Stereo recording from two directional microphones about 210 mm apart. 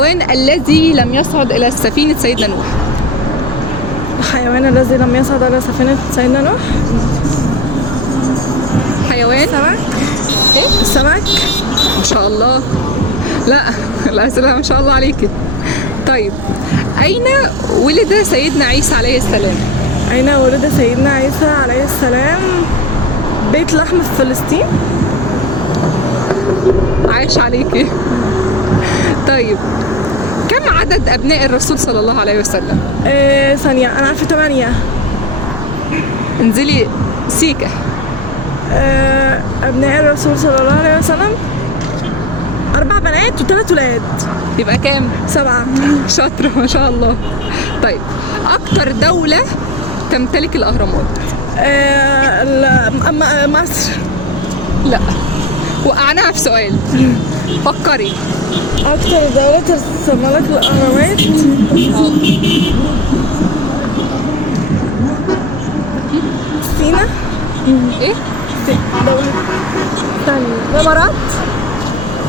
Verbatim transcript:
الحيوان الذي لم يصعد إلى سفينة سيدنا نوح. الحيوان الذي لم يصعد إلى سفينة سيدنا نوح. حيوان السمك. ايه السمك. ما شاء الله. لا لا سلام ما شاء الله عليكي. طيب أين ولد سيدنا عيسى عليه السلام؟ أين ولد سيدنا عيسى عليه السلام؟ بيت لحم في فلسطين. عايش عليكي. طيب كم عدد أبناء الرسول صلى الله عليه وسلم؟ آه ثانية أنا عارفة ثمانية. انزلي سيكة. آه أبناء الرسول صلى الله عليه وسلم أربع بنات وثلاث ولاد. يبقى كام؟ سبعة. شاطرة ما شاء الله. طيب أكتر دولة تمتلك الأهرامات؟ آه مصر. لا وقعناها في سؤال. فكري. أكتر دولة تمتلك الأهرامات؟ سينا؟ إيه؟ دولة ثانية. الإمارات؟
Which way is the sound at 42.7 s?
60° left (ahead or behind).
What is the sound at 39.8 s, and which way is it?
Speech, 55° left (ahead or behind).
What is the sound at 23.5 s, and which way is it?
Speech, 55° left (ahead or behind).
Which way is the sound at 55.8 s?
55° left (ahead or behind).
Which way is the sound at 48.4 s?
55° left (ahead or behind).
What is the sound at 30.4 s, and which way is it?
Speech, 55° left (ahead or behind).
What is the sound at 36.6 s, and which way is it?
Speech, 55° left (ahead or behind).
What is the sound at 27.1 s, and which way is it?
Speech, 55° left (ahead or behind).